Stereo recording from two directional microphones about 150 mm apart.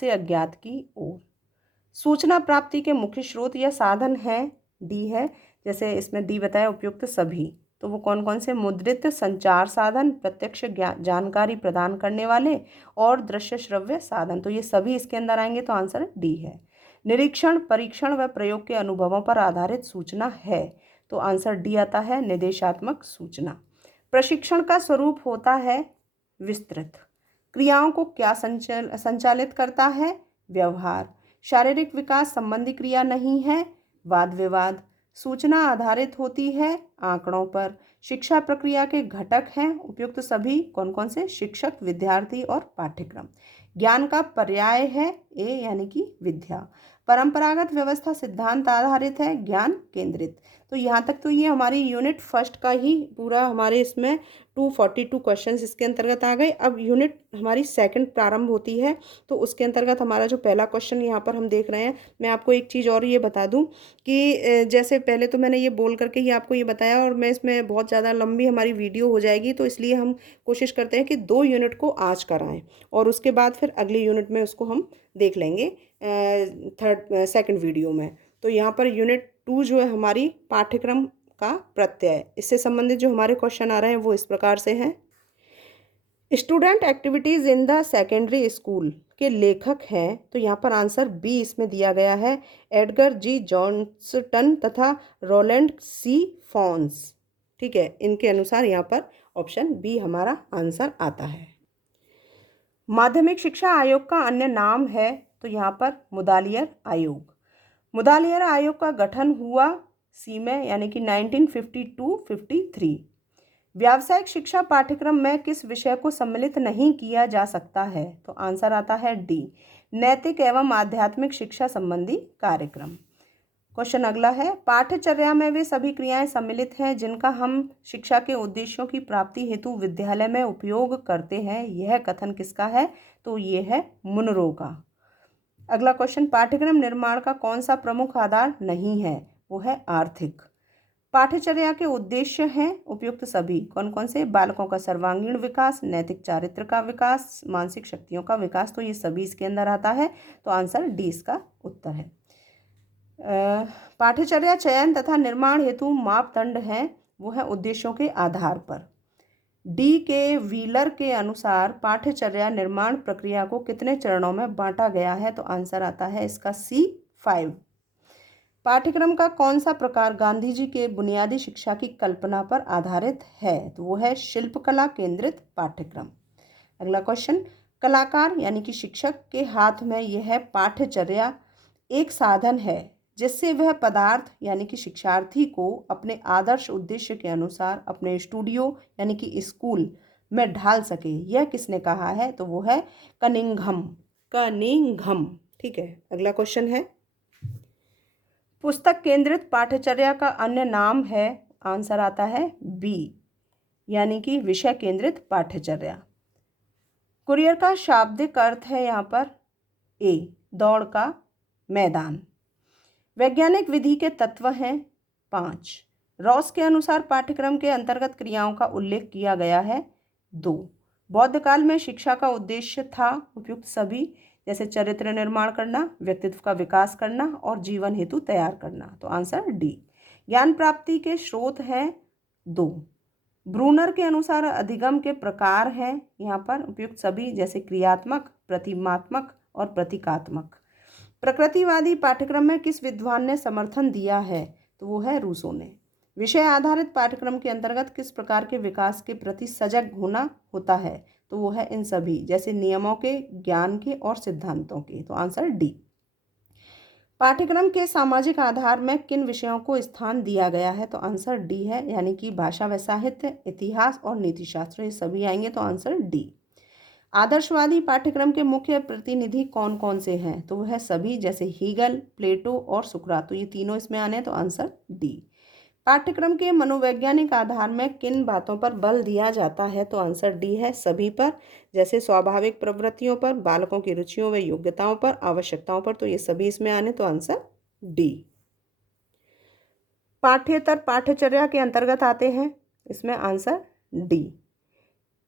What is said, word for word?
से अज्ञात की ओर। सूचना प्राप्ति के मुख्य स्रोत या साधन हैं, डी है, जैसे इसमें डी बताया उपयुक्त सभी, तो वो कौन कौन से? मुद्रित संचार साधन, प्रत्यक्ष जानकारी प्रदान करने वाले और दृश्य श्रव्य साधन, तो ये सभी इसके अंदर आएंगे, तो आंसर डी है। निरीक्षण, परीक्षण व प्रयोग के अनुभवों पर आधारित सूचना है, तो आंसर डी आता है, निर्देशात्मक सूचना। प्रशिक्षण का स्वरूप होता है विस्तृत। क्रियाओं को क्या संचाल संचालित करता है? व्यवहार। शारीरिक विकास संबंधी क्रिया नहीं है, वाद विवाद। सूचना आधारित होती है आंकड़ों पर। शिक्षा प्रक्रिया के घटक हैं उपयुक्त सभी, कौन कौन से? शिक्षक, विद्यार्थी और पाठ्यक्रम। ज्ञान का पर्याय है ए यानी कि विद्या। परंपरागत व्यवस्था सिद्धांत आधारित है, ज्ञान केंद्रित। तो यहाँ तक तो ये हमारी यूनिट फर्स्ट का ही पूरा हमारे इसमें दो सौ बयालीस क्वेश्चंस इसके अंतर्गत आ गए। अब यूनिट हमारी सेकंड प्रारंभ होती है, तो उसके अंतर्गत हमारा जो पहला क्वेश्चन यहाँ पर हम देख रहे हैं, मैं आपको एक चीज़ और ये बता दूँ कि जैसे पहले तो मैंने ये बोल करके ही आपको ये बताया, और मैं इसमें बहुत ज़्यादा लंबी हमारी वीडियो हो जाएगी, तो इसलिए हम कोशिश करते हैं कि दो यूनिट को आज कराएँ और उसके बाद फिर अगली यूनिट में उसको हम देख लेंगे थर्ड सेकंड वीडियो में। तो यहाँ पर यूनिट टू जो है हमारी पाठ्यक्रम का प्रत्यय, इससे संबंधित जो हमारे क्वेश्चन आ रहे हैं वो इस प्रकार से हैं। Student activities in the secondary school के लेखक हैं, तो यहाँ पर आंसर बी इसमें दिया गया है, एडगर जी जॉनस्टन तथा रोलैंड सी फॉन्स। ठीक है, इनके अनुसार यहाँ पर ऑप्शन बी हमारा आंसर आता है। माध्यमिक शिक्षा आयोग का अन्य नाम है, तो यहाँ पर मुदालियर आयोग। मुदालियर आयोग का गठन हुआ सी में यानी कि nineteen fifty to fifty three. व्यावसायिक शिक्षा पाठ्यक्रम में किस विषय को सम्मिलित नहीं किया जा सकता है, तो आंसर आता है डी, नैतिक एवं आध्यात्मिक शिक्षा संबंधी कार्यक्रम। क्वेश्चन अगला है, पाठ्यचर्या में वे सभी क्रियाएं सम्मिलित हैं जिनका हम शिक्षा के उद्देश्यों की प्राप्ति हेतु विद्यालय में उपयोग करते हैं, यह कथन किसका है, तो ये है मुनरो का। अगला क्वेश्चन, पाठ्यक्रम निर्माण का कौन सा प्रमुख आधार नहीं है, वो है आर्थिक। पाठ्यचर्या के उद्देश्य हैं उपयुक्त सभी, कौन कौन से? बालकों का सर्वांगीण विकास, नैतिक चारित्र का विकास, मानसिक शक्तियों का विकास, तो ये सभी इसके अंदर आता है, तो आंसर डी इसका उत्तर है। पाठ्यचर्या चयन तथा निर्माण हेतु मापदंड हैं, वो है उद्देश्यों के आधार पर। डी के व्हीलर के अनुसार पाठ्यचर्या निर्माण प्रक्रिया को कितने चरणों में बांटा गया है, तो आंसर आता है इसका सी फाइव। पाठ्यक्रम का कौन सा प्रकार गांधी जी के बुनियादी शिक्षा की कल्पना पर आधारित है, तो वो है शिल्पकला केंद्रित पाठ्यक्रम। अगला क्वेश्चन, कलाकार यानी कि शिक्षक के हाथ में यह पाठ्यचर्या एक साधन है जिससे वह पदार्थ यानी कि शिक्षार्थी को अपने आदर्श उद्देश्य के अनुसार अपने स्टूडियो यानी कि स्कूल में ढाल सके, यह किसने कहा है, तो वो है कनिंघम। कनिंघम। ठीक है, अगला क्वेश्चन है, पुस्तक केंद्रित पाठ्यचर्या का अन्य नाम है, आंसर आता है बी यानी कि विषय केंद्रित पाठ्यचर्या। कुरियर का शाब्दिक अर्थ है यहाँ पर ए, दौड़ का मैदान। वैज्ञानिक विधि के तत्व हैं पाँच। रॉस के अनुसार पाठ्यक्रम के अंतर्गत क्रियाओं का उल्लेख किया गया है दो। बौद्ध काल में शिक्षा का उद्देश्य था उपयुक्त सभी, जैसे चरित्र निर्माण करना, व्यक्तित्व का विकास करना और जीवन हेतु तैयार करना, तो आंसर डी। ज्ञान प्राप्ति के स्रोत हैं दो। ब्रूनर के अनुसार अधिगम के प्रकार हैं यहाँ पर उपयुक्त सभी, जैसे क्रियात्मक, प्रतिमात्मक और प्रतीकात्मक। प्रकृतिवादी पाठ्यक्रम में किस विद्वान ने समर्थन दिया है, तो वो है रूसो ने। विषय आधारित पाठ्यक्रम के अंतर्गत किस प्रकार के विकास के प्रति सजग होना होता है, तो वो है इन सभी, जैसे नियमों के, ज्ञान के और सिद्धांतों के, तो आंसर डी। पाठ्यक्रम के सामाजिक आधार में किन विषयों को स्थान दिया गया है, तो आंसर डी है, यानी कि भाषा व साहित्य, इतिहास और नीतिशास्त्र, ये सभी आएंगे, तो आंसर डी। आदर्शवादी पाठ्यक्रम के मुख्य प्रतिनिधि कौन कौन से हैं, तो वह सभी, जैसे हीगल, प्लेटो और सुकरात, तो ये तीनों इसमें आने हैं, तो आंसर डी। पाठ्यक्रम के मनोवैज्ञानिक आधार में किन बातों पर बल दिया जाता है, तो आंसर डी है, सभी पर, जैसे स्वाभाविक प्रवृत्तियों पर, बालकों की रुचियों व योग्यताओं पर, आवश्यकताओं पर, तो ये सभी इसमें आने, तो आंसर डी। पाठ्येतर पाठ्यचर्या के अंतर्गत आते हैं, इसमें आंसर डी।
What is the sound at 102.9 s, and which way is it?
Speech, 20° right (ahead or behind).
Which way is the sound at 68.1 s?
60° right (ahead or behind).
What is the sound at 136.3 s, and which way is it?
Speech, 20° right (ahead or behind).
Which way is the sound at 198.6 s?
10° right (ahead or behind).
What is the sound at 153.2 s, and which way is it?
Speech, 20° right (ahead or behind).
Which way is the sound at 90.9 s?
30° right (ahead or behind).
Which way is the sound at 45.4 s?
25° right (ahead or behind).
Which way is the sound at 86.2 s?
40° right (ahead or behind).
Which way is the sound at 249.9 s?
25° right (ahead or behind).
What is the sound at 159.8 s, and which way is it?
Speech, 25° right (ahead or behind).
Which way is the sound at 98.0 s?
60° right (ahead or behind).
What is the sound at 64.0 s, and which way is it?
Speech, 55° right (ahead or behind).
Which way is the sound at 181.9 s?
30° right (ahead or behind).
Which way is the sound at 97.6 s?
45° right (ahead or behind).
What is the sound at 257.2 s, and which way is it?
A woman's voice, 30° right (ahead or behind).